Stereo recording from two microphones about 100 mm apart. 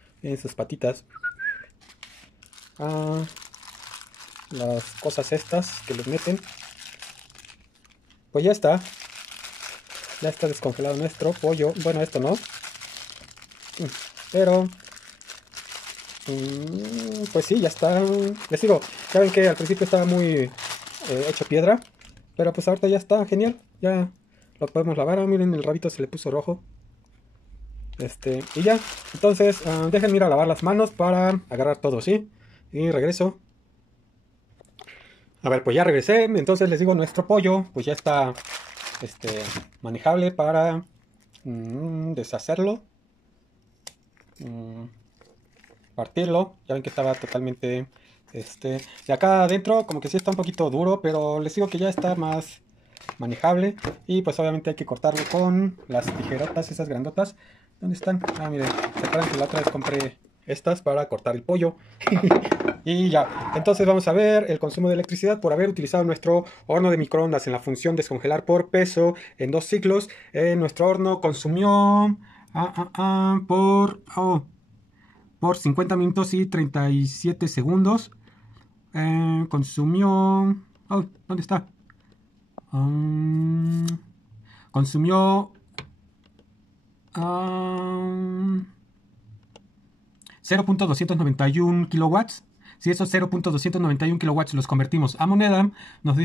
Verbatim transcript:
Miren sus patitas. Ah, las cosas estas que les meten. Pues ya está. Ya está descongelado nuestro pollo. Bueno, esto no. Pero mmm, pues sí, ya está. Les digo, ya ven que al principio estaba muy eh, hecho piedra. Pero pues ahorita ya está genial. Ya lo podemos lavar. Ah, miren, el rabito se le puso rojo. Este, y ya. Entonces, uh, déjenme ir a lavar las manos para agarrar todo, ¿sí? Y regreso. A ver, pues ya regresé. Entonces les digo, nuestro pollo pues ya está este, manejable para mm, deshacerlo. Mm, partirlo. Ya ven que estaba totalmente... Este, de acá adentro como que sí está un poquito duro, pero les digo que ya está más manejable. Y pues obviamente hay que cortarlo con las tijerotas, esas grandotas. ¿Dónde están? Ah, miren, se acuerdan que la otra vez compré estas para cortar el pollo. Y ya, entonces vamos a ver el consumo de electricidad por haber utilizado nuestro horno de microondas en la función descongelar por peso en dos ciclos. Eh, nuestro horno consumió ah, ah, ah, por, oh, por cincuenta minutos y treinta y siete segundos. Eh, consumió... Oh, ¿dónde está? Um, consumió... Um, cero punto doscientos noventa y uno kilowatts. Si esos cero punto doscientos noventa y uno kilowatts los convertimos a moneda, nos dice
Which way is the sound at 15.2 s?
35° left (ahead or behind).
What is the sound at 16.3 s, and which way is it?
Speech, 40° left (ahead or behind).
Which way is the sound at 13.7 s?
30° left (ahead or behind).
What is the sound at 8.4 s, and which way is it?
Speech, 35° left (ahead or behind).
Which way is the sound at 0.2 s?
20° left (ahead or behind).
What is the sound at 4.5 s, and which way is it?
Speech, 35° left (ahead or behind).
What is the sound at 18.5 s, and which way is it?
Speech, 15° left (ahead or behind).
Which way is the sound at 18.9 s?
15° left (ahead or behind).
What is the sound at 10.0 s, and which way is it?
Speech, 20° left (ahead or behind).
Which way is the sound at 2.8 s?
35° left (ahead or behind).